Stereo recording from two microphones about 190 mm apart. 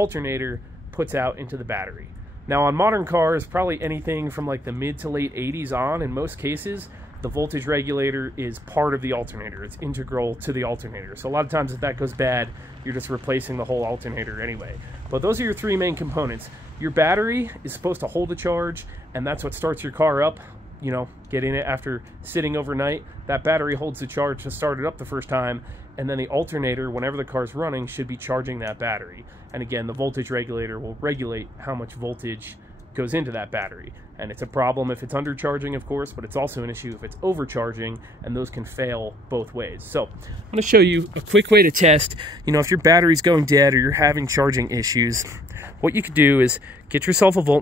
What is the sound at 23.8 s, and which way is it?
Speech, 10° right (ahead or behind).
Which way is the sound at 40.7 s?
65° right (ahead or behind).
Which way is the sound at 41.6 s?
45° right (ahead or behind).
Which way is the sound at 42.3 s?
20° right (ahead or behind).